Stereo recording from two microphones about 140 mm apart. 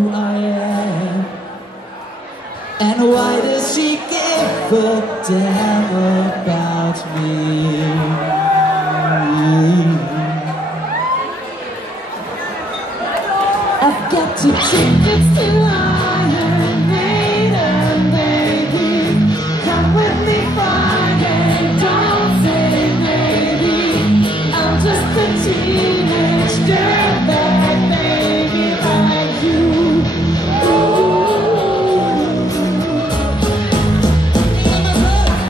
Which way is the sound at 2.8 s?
30° left (ahead or behind).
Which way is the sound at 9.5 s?
30° left (ahead or behind).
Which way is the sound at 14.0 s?
30° left (ahead or behind).